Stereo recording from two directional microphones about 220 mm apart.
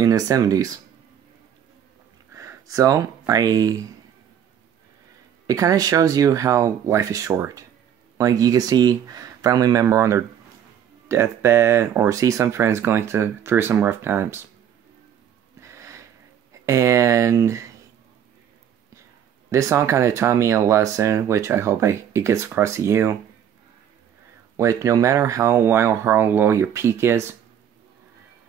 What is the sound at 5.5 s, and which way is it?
Speech, 15° right (ahead or behind).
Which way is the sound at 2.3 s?
15° right (ahead or behind).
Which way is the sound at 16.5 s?
15° right (ahead or behind).